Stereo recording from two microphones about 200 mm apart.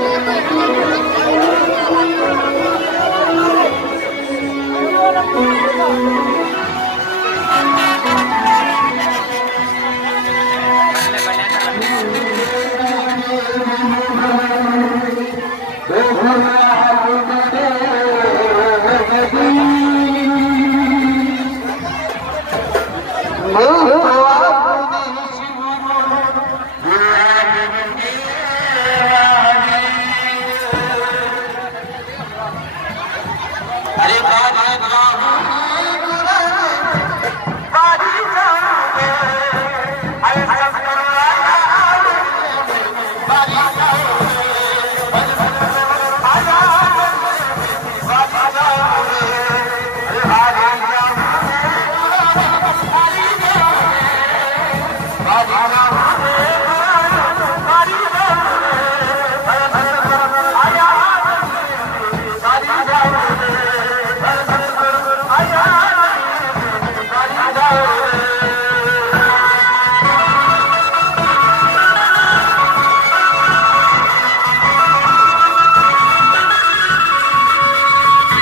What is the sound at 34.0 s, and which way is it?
Vehicle, 30° left (ahead or behind).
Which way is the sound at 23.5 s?
20° left (ahead or behind).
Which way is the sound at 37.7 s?
10° left (ahead or behind).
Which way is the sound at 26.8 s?
45° left (ahead or behind).